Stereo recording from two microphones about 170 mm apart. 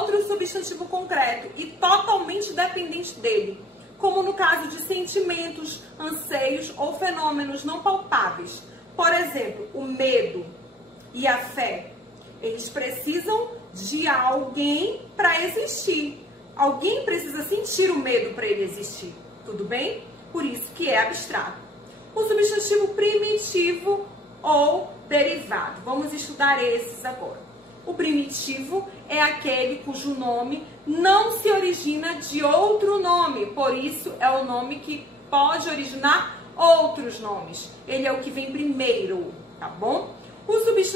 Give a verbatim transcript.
outro substantivo concreto e totalmente dependente dele, como no caso de sentimentos, anseios ou fenômenos não palpáveis. Por exemplo, o medo e a fé. Eles precisam de alguém para existir. Alguém precisa sentir o medo para ele existir. Tudo bem? Por isso que é abstrato. O substantivo primitivo ou derivado. Vamos estudar esses agora. O primitivo é aquele cujo nome não se origina de outro nome. Por isso é o nome que pode originar outros nomes. Ele é o que vem primeiro, tá bom? O substantivo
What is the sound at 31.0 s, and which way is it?
A woman's voice, 10° right (ahead or behind).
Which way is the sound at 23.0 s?
10° right (ahead or behind).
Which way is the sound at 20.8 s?
10° right (ahead or behind).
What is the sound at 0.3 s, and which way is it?
A woman's voice, 15° right (ahead or behind).